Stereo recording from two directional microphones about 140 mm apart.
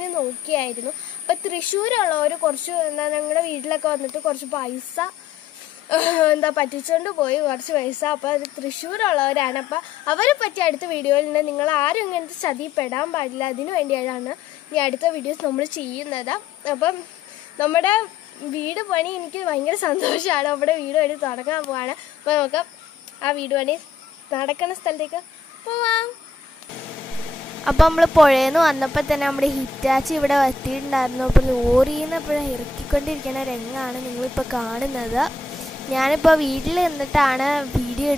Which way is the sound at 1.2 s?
10° left (ahead or behind).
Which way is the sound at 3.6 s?
10° left (ahead or behind).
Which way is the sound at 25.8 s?
5° left (ahead or behind).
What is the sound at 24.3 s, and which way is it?
Speech, 20° left (ahead or behind).